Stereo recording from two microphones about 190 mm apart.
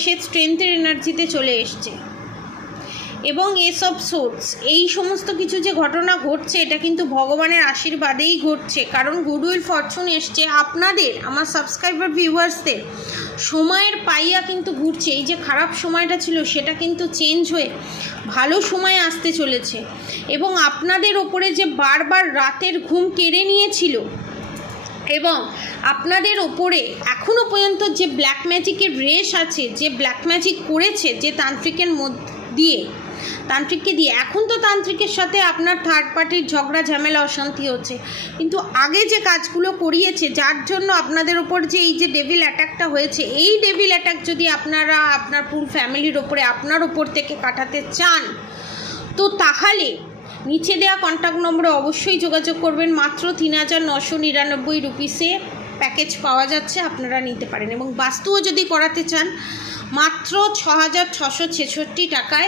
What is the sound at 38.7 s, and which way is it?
A woman's voice, 15° right (ahead or behind).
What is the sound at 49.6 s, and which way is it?
A woman's voice, 20° right (ahead or behind).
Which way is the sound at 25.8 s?
15° right (ahead or behind).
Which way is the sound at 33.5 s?
20° right (ahead or behind).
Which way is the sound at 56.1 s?
55° left (ahead or behind).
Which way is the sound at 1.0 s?
20° right (ahead or behind).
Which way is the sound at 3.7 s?
25° right (ahead or behind).